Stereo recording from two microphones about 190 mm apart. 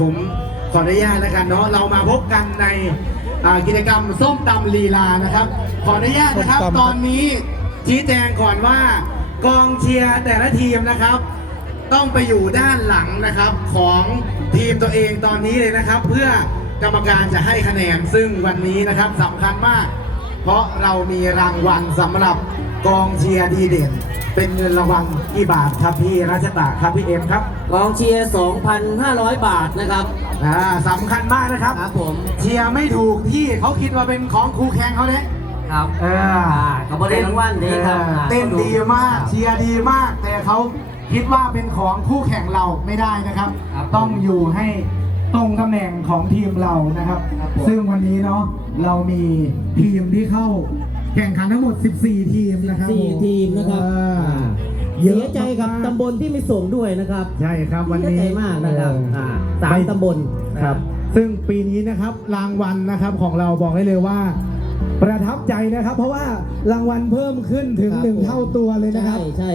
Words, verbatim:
ผมขออนุญาตแล้วกันเนาะเรามาพบกันในกิจกรรมส้มตำลีลานะครับขออนุญาตนะครับตอนนี้ชี้แจงก่อนว่ากองเชียร์แต่ละทีมนะครับต้องไปอยู่ด้านหลังนะครับของทีมตัวเองตอนนี้เลยนะครับเพื่อกรรมการจะให้คะแนนซึ่งวันนี้นะครับสำคัญมากเพราะเรามีรางวัลสำหรับกองเชียร์ดีเด่นเป็นเงินรางวัลกี่บาทครับพี่รัชตะครับพี่เอ็มครับกองเชียร์ สองพันห้าร้อย บาทนะครับอ่าสำคัญมากนะครับครับผมเชียร์ไม่ถูกที่เขาคิดว่าเป็นของครูแข่งเขาเนี่ยครับเออกับบริษัทรางวัลนี้ครับเต้นดีมากเชียร์ดีมากแต่เขาคิดว่าเป็นของคู่แข่งเราไม่ได้นะครับต้องอยู่ให้ตรงตำแหน่งของทีมเรานะครับซึ่งวันนี้เนาะเรามีทีมที่เข้าแข่งขันทั้งหมดสิบสี่ทีมนะครับสี่ทีมนะครับเสียใจกับตำบลที่ไม่ส่งด้วยนะครับใช่ครับวันนี้เสียใจมากนะครับสามตำบลครับซึ่งปีนี้นะครับรางวัลนะครับของเราบอกได้เลยว่าประทับใจนะครับเพราะว่ารางวัลเพิ่มขึ้นถึงหนึ่งเท่าตัวเลยนะครับ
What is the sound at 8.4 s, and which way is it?
A man's voice, 55° left (ahead or behind).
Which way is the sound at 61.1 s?
5° right (ahead or behind).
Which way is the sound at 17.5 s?
35° left (ahead or behind).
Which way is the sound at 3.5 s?
25° left (ahead or behind).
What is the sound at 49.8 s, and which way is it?
Speech, 55° left (ahead or behind).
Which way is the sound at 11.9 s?
50° left (ahead or behind).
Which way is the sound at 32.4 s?
35° right (ahead or behind).